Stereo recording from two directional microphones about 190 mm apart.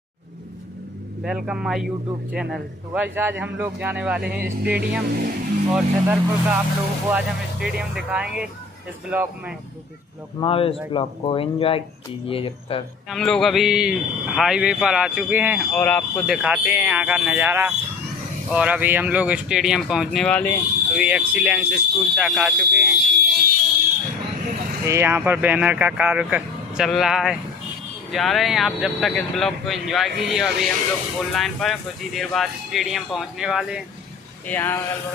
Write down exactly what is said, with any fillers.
Welcome my YouTube channel. तो guys आज हम लोग जाने वाले हैं स्टेडियम और छतरपुर का आप लोगों को आज हम स्टेडियम दिखाएंगे इस ब्लॉग में। हमारे इस ब्लॉग को एंजॉय कीजिए जब तक। हम लोग अभी हाईवे पर आ चुके हैं और आपको दिखाते हैं यहाँ का नज़ारा। और अभी हम लोग स्टेडियम पहुँचने वाले हैं। अभी एक्सीलेंस स्कूल तक आ चुके हैं। ये यहाँ पर बैनर का कार्य चल रहा है, जा रहे हैं। आप जब तक इस ब्लॉग को एंजॉय कीजिए। अभी हम लोग फोर लाइन पर हैं, कुछ ही देर बाद स्टेडियम पहुंचने वाले हैं। यहाँ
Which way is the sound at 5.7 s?
10° right (ahead or behind).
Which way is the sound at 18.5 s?
5° right (ahead or behind).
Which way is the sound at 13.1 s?
Centre (ahead or behind).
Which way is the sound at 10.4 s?
30° left (ahead or behind).